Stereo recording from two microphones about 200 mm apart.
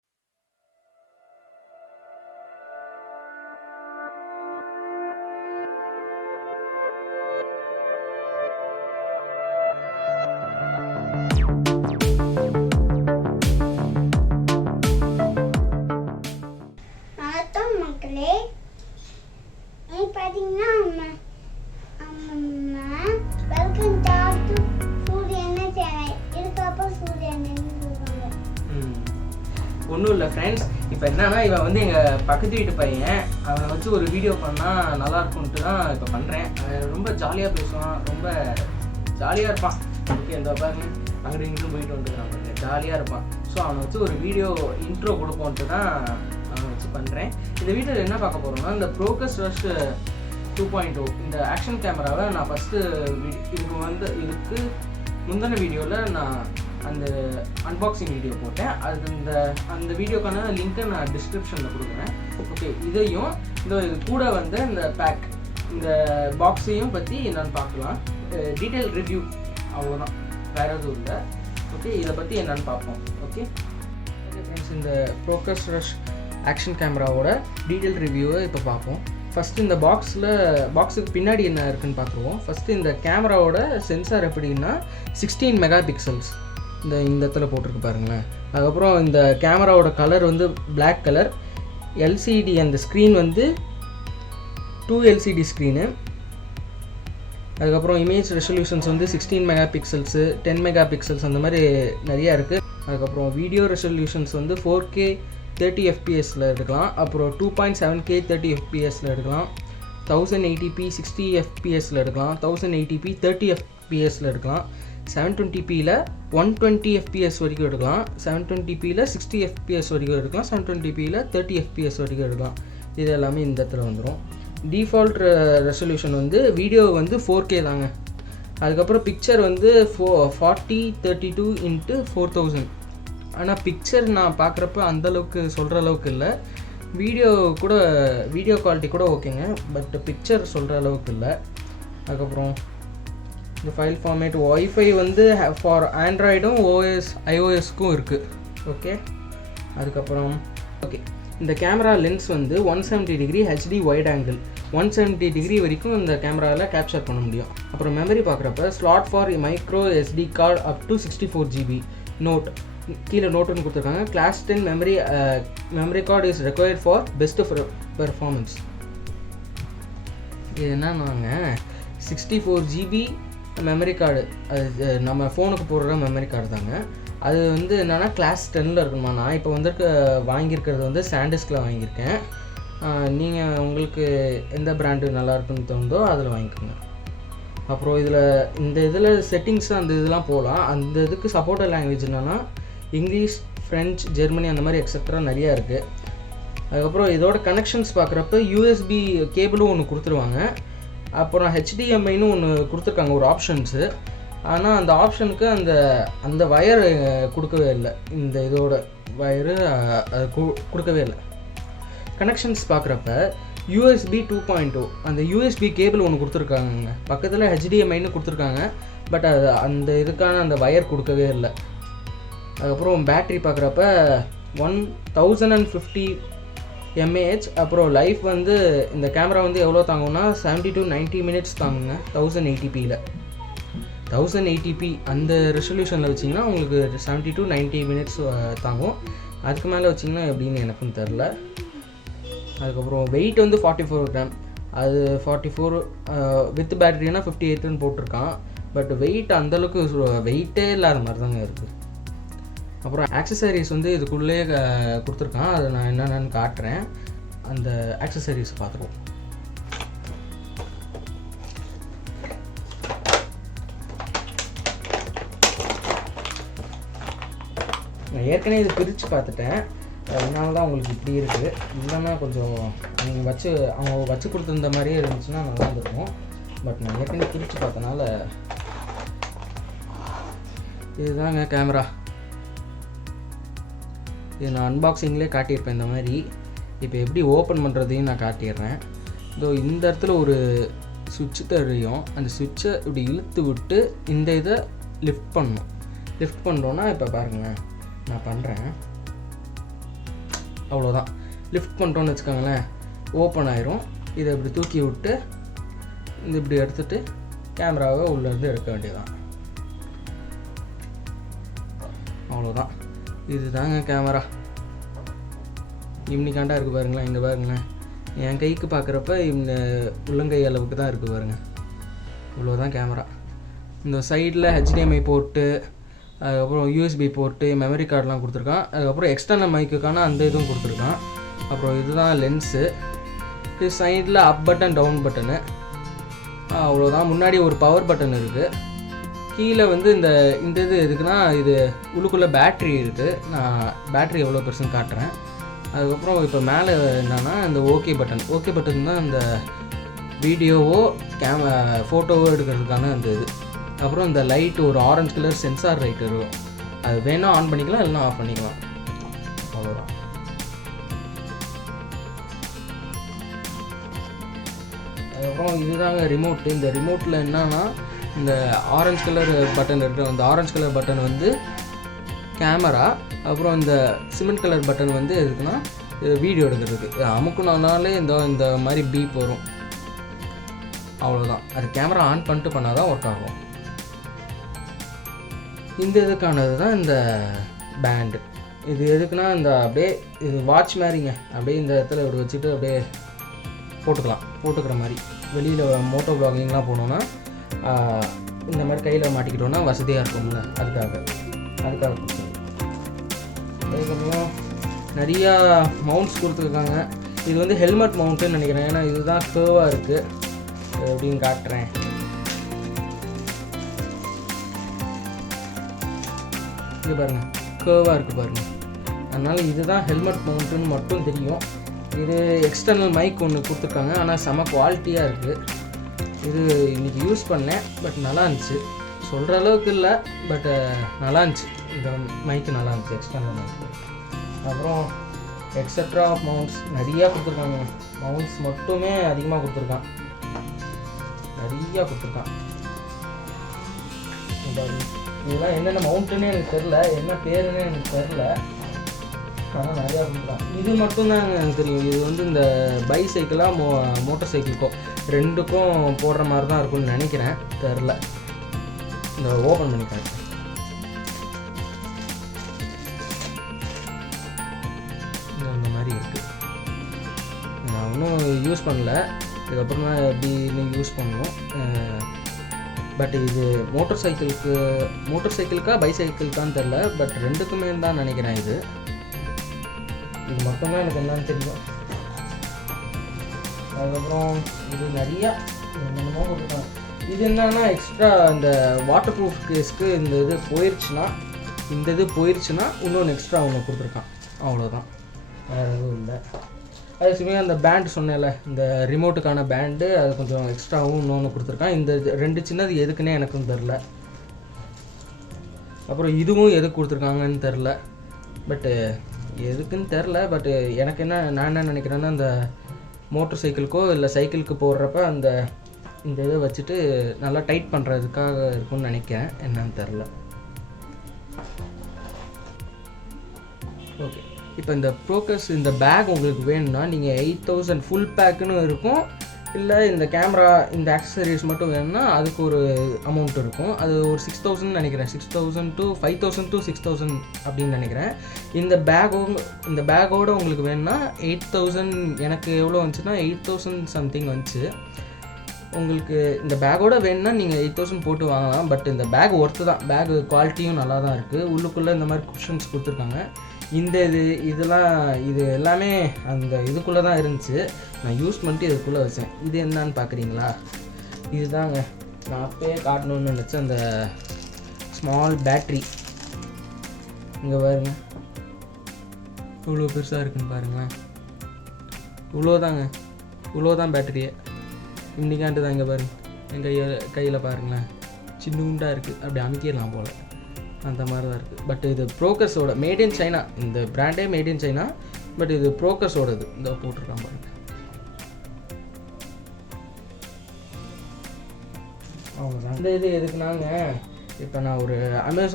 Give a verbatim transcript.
ஒன்றும் இல்லை ஃப்ரெண்ட்ஸ், இப்போ என்னன்னா இவன் வந்து எங்கள் பக்கத்து வீட்டு பையன், அவனை வச்சு ஒரு வீடியோ பண்ணால் நல்லா இருக்கும்ட்டு தான் இப்போ பண்ணுறேன். ரொம்ப ஜாலியாக பேசுவான், ரொம்ப ஜாலியாக இருப்பான். ஓகே, இந்த பாருங்க அங்கிட்டு இங்கிட்டும் போயிட்டு வந்துருக்கான், பாருங்க ஜாலியாக இருப்பான். ஸோ அவனை வச்சு ஒரு வீடியோ இன்ட்ரோ கொடுப்போன்ட்டு தான் அவனை வச்சு பண்ணுறேன். இந்த வீடியோவில் என்ன பார்க்க போகிறோம்னா, இந்த ப்ரோகஸ் ரஷ் டூ பாயிண்ட் ஓ இந்த ஆக்ஷன் கேமராவை நான் ஃபஸ்ட்டு இதுக்கு வந்து இதுக்கு முந்தின வீடியோவில் நான் அந்த அன்பாக்சிங் வீடியோ போட்டேன். அது இந்த அந்த வீடியோக்கான லிங்க்கை நான் டிஸ்கிரிப்ஷனில் கொடுக்குறேன். ஓகே, இதையும் இந்த இது கூட வந்து இந்த பேக் இந்த பாக்ஸையும் பற்றி என்னென்னு பார்க்கலாம். டீட்டெயில் ரிவ்யூ அவ்வளோதான், வேறு எதுவும் இல்லை. ஓகே, இதை பற்றி என்னென்னு பார்ப்போம். ஓகே ஓகே ஃப்ரெண்ட்ஸ், இந்த ப்ரோகஸ் ரஷ் ஆக்ஷன் கேமராவோட டீட்டெயில் ரிவ்யூவை இப்போ பார்ப்போம். ஃபஸ்ட்டு இந்த பாக்ஸில் பாக்ஸுக்கு பின்னாடி என்ன இருக்குதுன்னு பார்க்குறோம். ஃபஸ்ட்டு இந்த கேமராவோட சென்சார் எப்படின்னா சிக்ஸ்டீன் மெகா பிக்சல்ஸ் இந்த இந்த இடத்துல போட்டிருக்கு பாருங்களேன். அதுக்கப்புறம் இந்த கேமராவோட கலர் வந்து பிளாக் கலர். எல்சிடி அந்த ஸ்க்ரீன் வந்து டூ எல்சிடி ஸ்க்ரீனு. அதுக்கப்புறம் இமேஜ் ரெசல்யூஷன்ஸ் வந்து sixteen mega pixels, ten mega pixels அந்த மாதிரி நிறையா இருக்குது. அதுக்கப்புறம் வீடியோ ரெசல்யூஷன்ஸ் வந்து ஃபோர் கே தேர்ட்டி எஃப்பிஎஸில் எடுக்கலாம். அப்புறம் two point seven K thirty எஃப்பிஎஸில் எடுக்கலாம். தௌசண்ட் எயிட்டி பி சிக்ஸ்டி எஃப்பிஎஸில் எடுக்கலாம். தௌசண்ட் எயிட்டி பி தேர்ட்டி எஃப்பிஎஸில் எடுக்கலாம். செவன் டுவெண்ட்டி பியில் ஒன் டுவெண்ட்டி எஃப்பிஎஸ் வரைக்கும் எடுக்கலாம். செவன் டுவெண்ட்டி பியில் சிக்ஸ்டி எஃப்பிஎஸ் வரைக்கும் எடுக்கலாம். செவன் டுவெண்ட்டி பியில் தேர்ட்டி எஃப்பிஎஸ் வரைக்கும் எடுக்கலாம். இது எல்லாமே இந்த இடத்துல வந்துடும். டிஃபால்ட் ரெசல்யூஷன் வந்து வீடியோ வந்து ஃபோர் கே தாங்க. அதுக்கப்புறம் பிக்சர் வந்து ஃபோ forty thirty two into four thousand. ஆனால் பிக்சர் நான் பார்க்குறப்ப அந்தளவுக்கு சொல்கிற அளவுக்கு இல்லை. வீடியோ கூட வீடியோ குவாலிட்டி கூட ஓகேங்க, பட் பிக்சர் சொல்கிற அளவுக்கு இல்லை. அதுக்கப்புறம் இந்த ஃபைல் ஃபார்மேட் ஒய்ஃபை வந்து ஃபார் ஆண்ட்ராய்டும் ஓஎஸ் ஐஓஎஸ்க்கும் இருக்குது. ஓகே, அதுக்கப்புறம் ஓகே இந்த கேமரா லென்ஸ் வந்து one seventy degree HD wide angle one seventy degree வரைக்கும் இந்த கேமராவில் கேப்சர் பண்ண முடியும். அப்புறம் மெமரி பார்க்குறப்ப slot for micro SD card up to sixty four GB. Note கீழே நோட்டுன்னு கொடுத்துருக்காங்க. Class ten memory memory card is required for best performance. இது என்னன்னாங்க sixty four GB memory card, அது நம்ம ஃபோனுக்கு போடுற மெமரி கார்டு தாங்க. அது வந்து என்னென்னா கிளாஸ் டென்னில் இருக்கணுமா. நான் இப்போ வந்து வாங்கியிருக்கிறது வந்து சாண்டிஸ்கில் வாங்கியிருக்கேன். நீங்கள் உங்களுக்கு எந்த பிராண்டு நல்லா இருக்குன்னு தோணுதோ அதில் வாங்கிக்கோங்க. அப்புறம் இதில் இந்த இதில் செட்டிங்ஸ் அந்த இதெல்லாம் போகலாம். அந்த இதுக்கு சப்போர்ட்டட் லாங்குவேஜ் என்னென்னா இங்கிலீஷ், ஃப்ரெஞ்ச், ஜெர்மனி அந்த மாதிரி எக்ஸட்ரா நிறையா இருக்குது. அதுக்கப்புறம் இதோட கனெக்ஷன்ஸ் பார்க்குறப்ப யூஎஸ்பி கேபிளும் ஒன்று கொடுத்துருவாங்க. அப்புறம் ஹெச்டிஎம்ஐன்னு ஒன்று கொடுத்துருக்காங்க ஒரு ஆப்ஷன்ஸு. ஆனால் அந்த ஆப்ஷனுக்கு அந்த அந்த வயர் கொடுக்கவே இல்லை. இந்த இதோட வயரு அது கொடுக்கவே இல்லை. கனெக்ஷன்ஸ் பார்க்குறப்ப யூஎஸ்பி டூ பாயிண்ட் ஓ அந்த யூஎஸ்பி கேபிள் ஒன்று கொடுத்துருக்காங்க. பக்கத்தில் ஹெச்டிஎம்ஐன்னு கொடுத்துருக்காங்க, பட் அது அந்த இதுக்கான அந்த வயர் கொடுக்கவே இல்லை. அதுக்கப்புறம் பேட்ரி பார்க்குறப்ப one thousand and fifty mAh. அப்புறம் லைஃப் வந்து இந்த கேமரா வந்து எவ்வளோ தாங்கும்னா seventy to ninety minutes தாங்குங்க. Thousand eighty பியில் தௌசண்ட் எயிட்டி பி அந்த ரெசல்யூஷனில் வச்சிங்கன்னா உங்களுக்கு செவன்ட்டி டு நைன்ட்டி மினிட்ஸ் தாங்கும். அதுக்கு மேலே வச்சிங்கன்னா எப்படின்னு எனக்கும் தெரில. அதுக்கப்புறம் வெயிட் வந்து ஃபார்ட்டி ஃபோர் கிராம். அது ஃபார்ட்டி ஃபோர் வித் பேட்டரினா ஃபிஃப்டி எயிட்டுன்னு போட்டிருக்கான். பட் வெயிட் அந்தளவுக்கு வெயிட்டே இல்லாத மாதிரி தாங்க இருக்குது. அப்புறம் ஆக்சசரிஸ் வந்து இதுக்குள்ளேயே கொடுத்துருக்கான். அதை நான் என்னென்னு காட்டுறேன். அந்த ஆக்சசரிஸ் பார்த்துருவோம். நான் ஏற்கனவே இது பிரித்து பார்த்துட்டேன், அதனால தான் உங்களுக்கு இப்படி இருக்குது. இல்லைன்னா கொஞ்சம் நீங்கள் வச்சு அவங்க வச்சு கொடுத்துருந்த மாதிரியே இருந்துச்சுன்னா நல்லா இருந்திருக்கும். பட் நான் ஏற்கனவே பிரித்து பார்த்தனால இதுதாங்க கேமரா. இது நான் அன்பாக்சிங்லேயே காட்டியிருப்பேன் இந்த மாதிரி. இப்போ எப்படி ஓப்பன் பண்ணுறதையும் நான் காட்டிடுறேன். இதோ இந்த இடத்துல ஒரு சுவிட்சு தெரியும். அந்த சுவிட்சை இப்படி இழுத்து விட்டு இந்த இதை லிஃப்ட் பண்ணணும். லிஃப்ட் பண்ணுறோன்னா இப்போ பாருங்கள் நான் பண்ணுறேன். அவ்வளோதான். லிஃப்ட் பண்ணிட்டோன்னு வச்சுக்கோங்களேன், ஓப்பன் ஆயிரும். இதை இப்படி தூக்கி விட்டு இந்த இப்படி எடுத்துகிட்டு கேமராவை உள்ளேருந்து எடுக்க வேண்டியதான். அவ்வளோதான். இது தாங்க கேமரா. இம்னிக்காண்டா இருக்குது பாருங்களேன். இங்கே பாருங்களேன், என் கைக்கு பார்க்குறப்ப இந்த உள்ளங்கை அளவுக்கு தான் இருக்குது பாருங்கள். இவ்வளோதான் கேமரா. இந்த சைடில் ஹெச்டிஎம்ஐ போர்ட்டு, அதுக்கப்புறம் யூஎஸ்பி போர்ட்டு, மெமரி கார்டெலாம் கொடுத்துருக்கான். அதுக்கப்புறம் எக்ஸ்டர்னல் மைக்குக்கான அந்த இதுவும் கொடுத்துருக்கான். அப்புறம் இதுதான் லென்ஸு. இது சைடில் அப் பட்டன், டவுன் பட்டனு, அவ்வளோதான். முன்னாடி ஒரு பவர் பட்டன் இருக்குது. கீழே வந்து இந்த இந்த இது எதுக்குன்னா, இது உள்ளுக்குள்ளே பேட்ரி இருக்குது. நான் பேட்ரி எவ்வளோ பெருசுன்னு காட்டுறேன். அதுக்கப்புறம் இப்போ மேலே என்னன்னா இந்த ஓகே பட்டன். ஓகே பட்டன் தான் இந்த வீடியோவோ கேமரா ஃபோட்டோவோ எடுக்கிறதுக்கான அந்த இது. அப்புறம் இந்த லைட், ஒரு ஆரஞ்சு கலர் சென்சார் லைட் இருக்கும். அது வேணால் ஆன் பண்ணிக்கலாம், இல்லைனா ஆஃப் பண்ணிக்கலாம். அவ்வளோதான். அதுக்கப்புறம் இதுதாங்க ரிமோட்டு. இந்த ரிமோட்டில் என்னன்னா, இந்த ஆரஞ்சு கலர் பட்டன் இருக்குது. அந்த ஆரஞ்சு கலர் பட்டன் வந்து கேமரா. அப்புறம் இந்த சிமெண்ட் கலர் பட்டன் வந்து எதுக்குன்னா வீடியோ எடுக்கிறதுக்கு. அமுக்குனாலே இந்த இந்த மாதிரி பீப் வரும். அவ்வளோதான். அது கேமரா ஆன் பண்ணிட்டு பண்ணால் தான் ஒர்க் ஆகும். இந்த இதுக்கானது தான் இந்த பேண்டு. இது எதுக்குன்னா, இந்த அப்படியே இது வாட்ச் மாதிரிங்க. அப்படியே இந்த இடத்துல இப்படி வச்சுட்டு அப்படியே போட்டுக்கலாம். போட்டுக்கிற மாதிரி வெளியில் மோட்டோ வ்ளாகிங்லாம் போனோன்னா இந்த மாதிரி கையில் மாட்டிக்கிட்டோன்னா வசதியாக இருக்கும்ல, அதுக்காக அதுக்காக கொடுத்துருங்க. அதுக்கப்புறம் நிறையா மவுண்ட்ஸ் கொடுத்துருக்காங்க. இது வந்து ஹெல்மெட் மவுண்ட்டுன்னு நினைக்கிறேன். ஏன்னா இதுதான் கேர்வாக இருக்குது. எப்படின்னு காட்டுறேன். இது பாருங்கள், கேர்வாக இருக்குது பாருங்கள். அதனால் இதுதான் ஹெல்மெட் மவுண்ட்டுன்னு மட்டும் தெரியும். இது எக்ஸ்டர்னல் மைக் ஒன்று கொடுத்துருக்காங்க. ஆனால் செம குவாலிட்டியாக இருக்குது. இது இன்றைக்கி யூஸ் பண்ணேன். பட் நல்லா இருந்துச்சு. சொல்கிற அளவுக்கு இல்லை, பட் நல்லா இருந்துச்சு. இந்த மைக்கு நல்லா இருந்துச்சு, எக்ஸ்டர்னல் மைக்கு. அப்புறம் எக்ஸட்ரா மவுண்ட்ஸ் நிறையா கொடுத்துருக்காங்க. மவுண்ட்ஸ் மட்டுமே அதிகமாக கொடுத்துருக்கான், நிறையா கொடுத்துருக்கான். இதெல்லாம் என்னென்ன மவுண்ட்டுன்னு எனக்கு தெரில, என்ன பேருன்னு எனக்கு தெரில. ஆனால் நிறையா கொடுத்துருக்கான். இது மட்டும்தான் எனக்கு தெரியும். இது வந்து இந்த பைசைக்கிளாக மோ மோட்டர் சைக்கிளுக்கும் ரெண்டுக்கும் போடுற மாதிரி தான் இருக்கும்னு நினைக்கிறேன், தெரில. இந்த ஓப்பன் பண்ணிக்கிறேன். அந்த மாதிரி இருக்குது. நான் இன்னும் யூஸ் பண்ணல. இதுக்கப்புறம் தான் எப்படின்னு யூஸ் பண்ணணும். பட் இது மோட்டர் சைக்கிளுக்கு மோட்டர் சைக்கிளுக்கா பைசைக்கிளுக்கான்னு தெரில. பட் ரெண்டுக்குமே தான் நினைக்கிறேன். இது இது மட்டும்தான் எனக்கு என்னன்னு தெரியும். அதுக்கப்புறம் இது நிறையா என்னென்னமோ கொடுத்துருக்காங்க. இது என்னன்னா எக்ஸ்ட்ரா இந்த வாட்டர் ப்ரூஃப் கேஸ்க்கு இந்த இது போயிடுச்சுன்னா இந்த இது போயிடுச்சுன்னா இன்னொன்று எக்ஸ்ட்ரா ஒன்று கொடுத்துருக்கான். அவ்வளோதான், வேறு எதுவும் இல்லை. அதே சமயம் அந்த பேண்ட் சொன்னேன்ல, இந்த ரிமோட்டுக்கான பேண்டு, அது கொஞ்சம் எக்ஸ்ட்ராவும் இன்னொன்று கொடுத்துருக்கான். இந்த ரெண்டு சின்னது எதுக்குன்னே எனக்கும் தெரில. அப்புறம் இதுவும் எதுக்கு கொடுத்துருக்காங்கன்னு தெரில. பட்டு எதுக்குன்னு தெரில. பட்டு எனக்கு என்ன நான் என்ன நினைக்கிறேன்னா, அந்த மோட்டர் சைக்கிளுக்கோ இல்லை சைக்கிளுக்கு போடுறப்ப அந்த இந்த இதை வச்சுட்டு நல்லா டைட் பண்ணுறதுக்காக இருக்கும்னு நினைக்கிறேன். என்னன்னு தெரில. ஓகே, இப்போ இந்த ப்ரோக்கஸ் இந்த பேக் உங்களுக்கு வேணும்னா நீங்கள் எயிட் தௌசண்ட் ஃபுல் பேக்குன்னு இருக்கும். இல்லை இந்த கேமரா இந்த ஆக்சசரிஸ் மட்டும் வேணும்னா அதுக்கு ஒரு அமௌண்ட் இருக்கும். அது ஒரு சிக்ஸ் தௌசண்ட் நினைக்கிறேன். Six thousand to five thousand to six thousand அப்படின்னு நினைக்கிறேன். இந்த பேக்கோ இந்த பேக்கோடு உங்களுக்கு வேணும்னா எயிட் தௌசண்ட் எனக்கு எவ்வளோ வந்துச்சுன்னா எயிட் தௌசண்ட் சம்திங் வந்துச்சு. உங்களுக்கு இந்த பேக்கோட வேணும்னா நீங்கள் எயிட் தௌசண்ட் போட்டு வாங்கலாம். பட் இந்த பேக் ஒர்த்து தான். பேக் குவாலிட்டியும் நல்லா தான் இருக்குது. உள்ளுக்குள்ளே இந்த மாதிரி குஷன்ஸ் கொடுத்துருக்காங்க. இந்த இது இதெல்லாம் இது எல்லாமே அந்த இதுக்குள்ளே தான் இருந்துச்சு. நான் யூஸ் பண்ணிட்டு இதுக்குள்ளே வச்சேன். இது என்னான்னு பார்க்குறீங்களா? இதுதாங்க நான் அப்பயே காட்டணுன்னு நினச்சேன். அந்த ஸ்மால் பேட்ரி இங்கே பாருங்க, இவ்வளோ பெருசாக இருக்குன்னு பாருங்களேன். இவ்வளோதாங்க, இவ்வளோதான் பேட்டரியே. இன்னைக்காண்டு தான். இங்கே பாருங்க, என் கையில் கையில் பாருங்களேன், சின்னூண்டாக இருக்குது. அப்படி அமைக்கிடலாம் போல், அந்த மாதிரி தான் இருக்குது. பட் இது ப்ரோக்கஸோட மேட் இன் சைனா. இந்த பிராண்டே மேட் இன் சைனா. பட் இது ப்ரோக்கஸோடது. இந்த போட்டிருக்கான் பாருங்க. அவ்வளோதான். இந்த இது எதுக்குனாங்க, இப்போ நான் ஒரு அமேசான்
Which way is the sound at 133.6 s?
50° left (ahead or behind).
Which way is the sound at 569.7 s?
50° left (ahead or behind).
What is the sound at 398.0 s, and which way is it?
Speech, centre (ahead or behind).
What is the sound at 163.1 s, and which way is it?
Speech, 45° left (ahead or behind).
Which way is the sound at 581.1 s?
55° left (ahead or behind).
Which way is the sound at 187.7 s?
45° left (ahead or behind).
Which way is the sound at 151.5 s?
40° left (ahead or behind).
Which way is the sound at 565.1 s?
50° left (ahead or behind).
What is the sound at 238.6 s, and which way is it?
Speech, 45° left (ahead or behind).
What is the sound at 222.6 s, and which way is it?
Speech, 45° left (ahead or behind).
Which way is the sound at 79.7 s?
45° left (ahead or behind).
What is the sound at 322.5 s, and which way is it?
Speech, 55° left (ahead or behind).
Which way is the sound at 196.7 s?
45° left (ahead or behind).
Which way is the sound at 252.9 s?
45° left (ahead or behind).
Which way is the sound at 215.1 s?
45° left (ahead or behind).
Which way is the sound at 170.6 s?
50° left (ahead or behind).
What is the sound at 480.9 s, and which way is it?
Speech, centre (ahead or behind).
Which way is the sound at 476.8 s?
Centre (ahead or behind).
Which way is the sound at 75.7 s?
40° left (ahead or behind).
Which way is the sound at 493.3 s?
50° left (ahead or behind).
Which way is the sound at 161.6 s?
Centre (ahead or behind).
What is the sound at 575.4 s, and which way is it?
Speech, 55° left (ahead or behind).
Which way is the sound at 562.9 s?
30° left (ahead or behind).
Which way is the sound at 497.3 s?
45° left (ahead or behind).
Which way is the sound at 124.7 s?
50° left (ahead or behind).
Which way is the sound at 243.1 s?
45° left (ahead or behind).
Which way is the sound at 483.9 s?
Centre (ahead or behind).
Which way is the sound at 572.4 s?
50° left (ahead or behind).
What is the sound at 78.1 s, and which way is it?
Speech, 50° left (ahead or behind).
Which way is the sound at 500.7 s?
50° left (ahead or behind).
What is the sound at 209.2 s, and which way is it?
Speech, 45° left (ahead or behind).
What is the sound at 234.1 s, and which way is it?
Speech, 45° left (ahead or behind).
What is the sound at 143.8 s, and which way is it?
Speech, 45° left (ahead or behind).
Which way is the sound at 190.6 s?
45° left (ahead or behind).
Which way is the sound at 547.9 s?
50° left (ahead or behind).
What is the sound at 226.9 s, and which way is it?
Speech, 45° left (ahead or behind).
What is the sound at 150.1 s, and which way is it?
Speech, 50° left (ahead or behind).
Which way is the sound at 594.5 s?
50° left (ahead or behind).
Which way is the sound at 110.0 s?
45° left (ahead or behind).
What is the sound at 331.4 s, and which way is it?
Speech, 50° left (ahead or behind).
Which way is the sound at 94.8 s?
45° left (ahead or behind).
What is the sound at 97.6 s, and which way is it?
Speech, 45° left (ahead or behind).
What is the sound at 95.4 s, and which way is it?
Speech, 45° left (ahead or behind).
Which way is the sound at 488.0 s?
45° left (ahead or behind).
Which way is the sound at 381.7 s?
55° left (ahead or behind).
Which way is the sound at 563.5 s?
55° left (ahead or behind).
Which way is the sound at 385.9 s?
50° left (ahead or behind).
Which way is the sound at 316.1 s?
55° left (ahead or behind).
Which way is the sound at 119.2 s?
50° left (ahead or behind).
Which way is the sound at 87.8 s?
50° left (ahead or behind).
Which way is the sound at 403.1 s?
Centre (ahead or behind).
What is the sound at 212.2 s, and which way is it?
Speech, 45° left (ahead or behind).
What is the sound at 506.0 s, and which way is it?
Speech, 45° left (ahead or behind).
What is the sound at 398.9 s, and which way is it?
Speech, 45° left (ahead or behind).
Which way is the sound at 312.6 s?
55° left (ahead or behind).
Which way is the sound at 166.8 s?
45° left (ahead or behind).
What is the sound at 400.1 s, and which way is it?
Speech, centre (ahead or behind).